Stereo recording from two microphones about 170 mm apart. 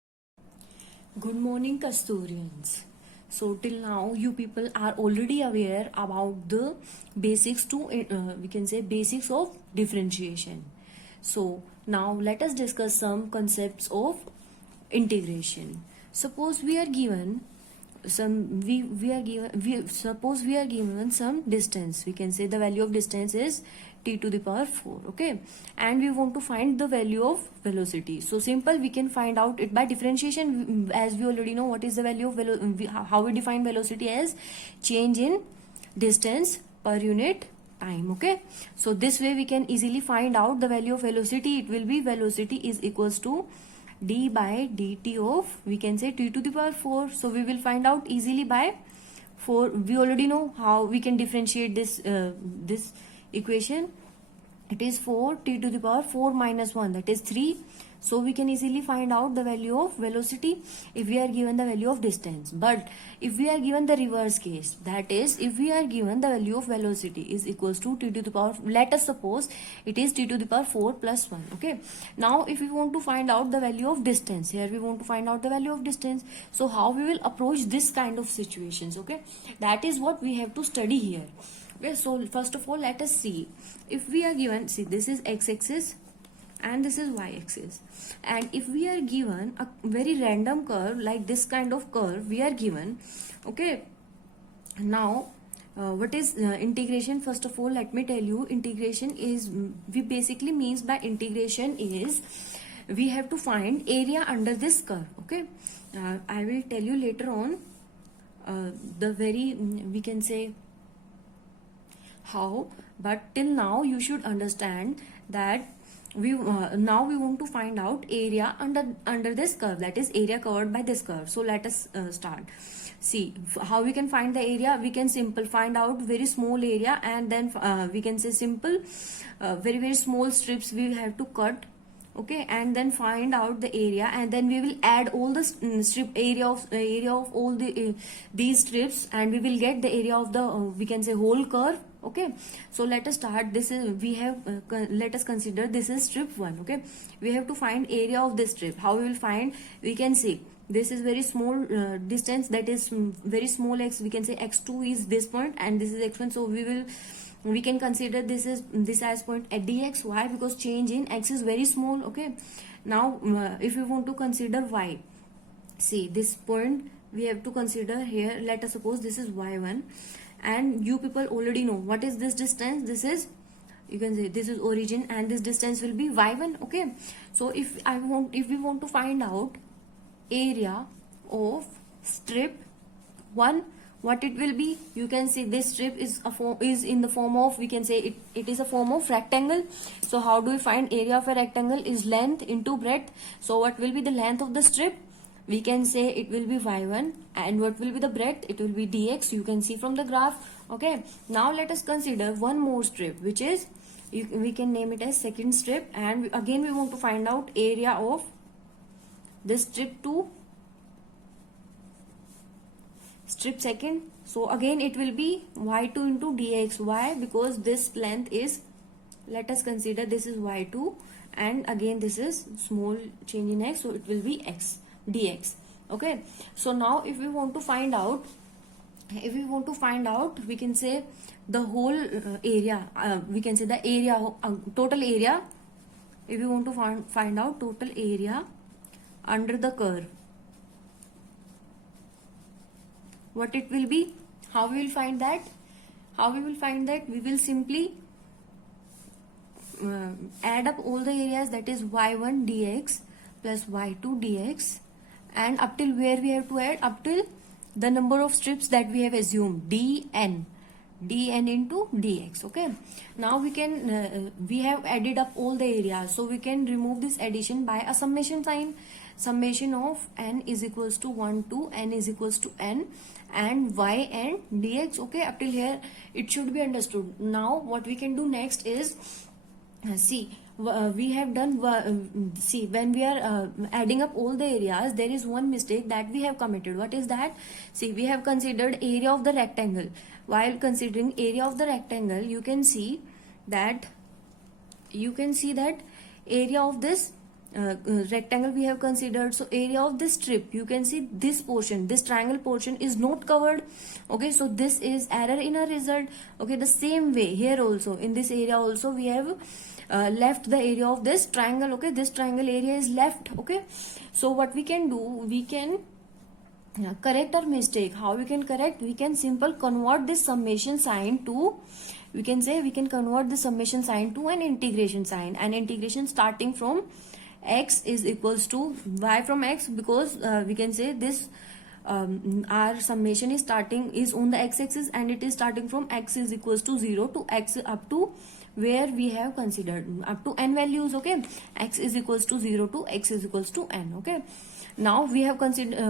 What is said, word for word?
Good morning, Kasturians. So till now you people are already aware about the basics to uh, we can say basics of differentiation. So now let us discuss some concepts of integration. Suppose we are given some we we are given we suppose we are given some distance. We can say the value of distance is t to the power four, okay, and we want to find the value of velocity. So simple, we can find out it by differentiation, as we already know what is the value of velocity, how we define velocity as change in distance per unit time, okay. So this way we can easily find out the value of velocity. It will be velocity is equals to d by dt of, we can say, t to the power four. So we will find out easily by four. We already know how we can differentiate this uh, this equation. It is four t to the power four minus one, that is three. So we can easily find out the value of velocity if we are given the value of distance. But if we are given the reverse case, that is if we are given the value of velocity is equals to t to the power, let us suppose it is t to the power four plus one, okay. Now if we want to find out the value of distance, here we want to find out the value of distance. So how we will approach this kind of situations, okay, that is what we have to study here. Okay, so first of all let us see, if we are given, see this is x-axis and this is y-axis, and if we are given a very random curve like this kind of curve we are given, okay. Now uh, what is uh, integration? First of all let me tell you, integration is, we basically means by integration is we have to find area under this curve, okay. uh, I will tell you later on uh, the very, we can say how, but till now you should understand that we uh, now we want to find out area under under this curve, that is area covered by this curve. So let us uh, start. See how we can find the area. We can simple find out very small area, and then uh, we can say simple uh, very very small strips we have to cut, okay, and then find out the area, and then we will add all the strip area of uh, area of all the uh, these strips, and we will get the area of the uh, we can say whole curve, okay. So let us start. This is we have uh, let us consider this is strip one, okay. We have to find area of this strip. How we will find? We can see this is very small uh, distance, that is very small x, we can say x two is this point and this is x one. So we will we can consider this is this as point at dx. Why? Because change in x is very small, okay. Now uh, if we want to consider y, see this point we have to consider here. Let us suppose this is y one, and you people already know what is this distance. This is, you can say this is origin, and this distance will be y one, okay. So if I want if we want to find out area of strip one. What it will be? You can see this strip is a form is in the form of, we can say it, it is a form of rectangle. So how do we find area of a rectangle? Is length into breadth. So what will be the length of the strip? We can say it will be y one, and what will be the breadth? It will be dx. You can see from the graph. Okay, now let us consider one more strip, which is, you, we can name it as second strip, and again we want to find out area of this strip two. Strip second. So again it will be y two into dx. Why? Because this length is, let us consider this is y two, and again this is small change in x, so it will be x dx. Okay, so now if we want to find out if we want to find out we can say the whole uh, area, uh, we can say the area, uh, total area. If we want to find find out total area under the curve, what it will be? How we will find that? How we will find that? We will simply uh, add up all the areas, that is y one dx plus y two dx, and up till where we have to add? Up till the number of strips that we have assumed, dn. dn into dx. Okay, now we can uh, we have added up all the areas, so we can remove this addition by a summation sign. Summation of n is equals to one to n is equals to n and y and dx. Okay, up till here it should be understood. Now what we can do next is, uh, see uh, we have done uh, see when we are uh, adding up all the areas, there is one mistake that we have committed. What is that? See, we have considered area of the rectangle. While considering area of the rectangle, you can see that you can see that area of this Uh, uh, rectangle we have considered. So area of this strip, you can see this portion, this triangle portion is not covered. Okay, so this is error in our result. Okay, the same way here also, in this area also we have uh, left the area of this triangle. Okay, this triangle area is left. Okay, so what we can do, we can uh, correct our mistake. How we can correct? We can simple convert this summation sign to, we can say we can convert the summation sign to an integration sign. An integration starting from x is equals to y from x, because uh, we can say this um, our summation is starting is on the x-axis, and it is starting from x is equals to zero to x up to where we have considered up to n values. Okay, x is equals to zero to x is equals to n. Okay, now we have considered uh,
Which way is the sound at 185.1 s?
45° right (ahead or behind).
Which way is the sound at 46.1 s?
45° right (ahead or behind).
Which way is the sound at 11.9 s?
50° right (ahead or behind).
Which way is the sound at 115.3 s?
55° right (ahead or behind).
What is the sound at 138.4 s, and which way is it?
A woman's voice, 45° right (ahead or behind).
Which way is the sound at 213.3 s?
40° right (ahead or behind).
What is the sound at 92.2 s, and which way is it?
A woman's voice, 55° right (ahead or behind).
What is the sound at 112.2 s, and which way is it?
A woman's voice, 50° right (ahead or behind).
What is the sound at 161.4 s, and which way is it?
A woman's voice, 45° right (ahead or behind).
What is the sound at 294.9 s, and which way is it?
A woman's voice, 50° right (ahead or behind).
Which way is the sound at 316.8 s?
40° right (ahead or behind).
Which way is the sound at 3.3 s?
50° right (ahead or behind).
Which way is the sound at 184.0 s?
50° right (ahead or behind).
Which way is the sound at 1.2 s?
40° right (ahead or behind).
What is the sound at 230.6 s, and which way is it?
A woman's voice, 50° right (ahead or behind).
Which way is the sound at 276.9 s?
40° right (ahead or behind).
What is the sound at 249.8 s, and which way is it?
A woman's voice, 55° right (ahead or behind).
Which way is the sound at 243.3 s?
50° right (ahead or behind).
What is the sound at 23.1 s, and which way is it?
A woman's voice, 50° right (ahead or behind).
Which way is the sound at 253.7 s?
50° right (ahead or behind).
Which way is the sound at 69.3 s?
45° right (ahead or behind).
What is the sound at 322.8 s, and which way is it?
A woman's voice, 40° right (ahead or behind).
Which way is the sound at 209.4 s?
35° right (ahead or behind).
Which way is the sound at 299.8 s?
50° right (ahead or behind).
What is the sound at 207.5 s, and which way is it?
A woman's voice, 40° right (ahead or behind).